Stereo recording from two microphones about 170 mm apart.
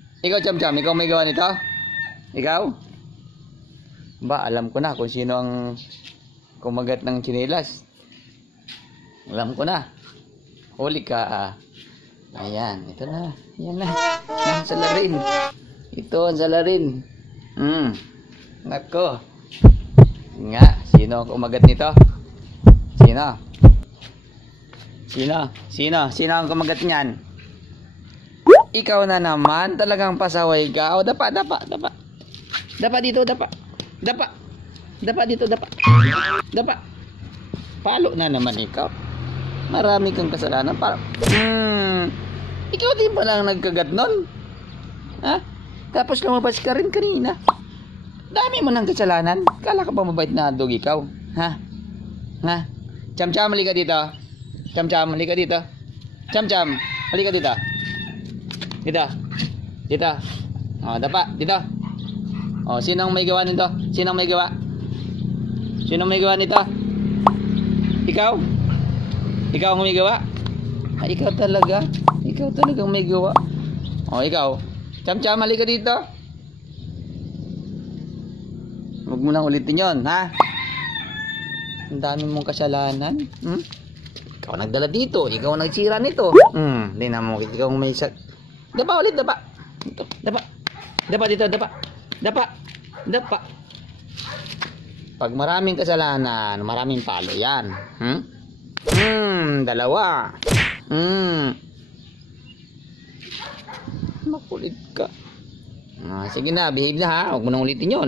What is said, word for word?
Ikaw, Cham-Cham, ikaw may gawa nito? Ikaw? Ba, alam ko na kung sino ang kumagat ng tsinelas. Alam ko na. Huli ka, ah. Ayan, ito na. Ayan na. Yan, salarin. Ito ang salarin. Hmm. Nako. Nga, sino ang kumagat nito? Sino? Sino? Sino? Sino ang kumagat niyan? Ikaw na naman. Talagang pasaway ka. O, dapa, dapa, dapa. Dapa dito, dapa. Dapa. Dapa dito, dapa. Dapa. Palo na naman ikaw. Marami kang kasalanan. Palo. Hmm. Ikaw din pa lang nagkagat nun. Ha? Tapos lumabas ka rin kanina. Dami mo ng kasalanan. Kala ka ba mabait na dog ikaw? Ha? Ha? Cham-Cham, halika dito. Cham-Cham, halika dito. Cham-Cham, halika dito. Dito. Dito. O, dapa. Dito. O, sinong may gawa nito? Sinong may gawa? Sinong may gawa nito? Ikaw? Ikaw ang may gawa? Ah, ikaw talaga? Ikaw talagang may gawa. O, ikaw. Cham-Cham, halika dito. Huwag mo nang ulitin yun, ha? Ang dami mong kasalanan. Hmm? Ikaw nagdala dito. Ikaw nagsira nito. Hmm, hindi na mo. Ikaw may isa. Dapa ulit, dapa. Ito, dapa. Dapa dito, dapa. Dapa. Dapa. Pag maraming kasalanan, maraming palo yan. Hmm? Hmm, dalawa. Hmm. Makulit ka. Ah, sige na, behave na ha. Huwag mo nang ulitin yun.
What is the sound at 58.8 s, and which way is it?
A man's voice, 40° right (ahead or behind).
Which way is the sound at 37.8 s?
40° right (ahead or behind).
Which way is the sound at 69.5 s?
35° right (ahead or behind).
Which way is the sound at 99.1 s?
10° right (ahead or behind).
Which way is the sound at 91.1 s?
40° right (ahead or behind).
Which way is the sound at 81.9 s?
25° right (ahead or behind).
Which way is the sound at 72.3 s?
30° right (ahead or behind).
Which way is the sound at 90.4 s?
20° right (ahead or behind).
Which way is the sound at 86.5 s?
15° right (ahead or behind).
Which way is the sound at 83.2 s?
10° right (ahead or behind).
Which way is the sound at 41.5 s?
15° right (ahead or behind).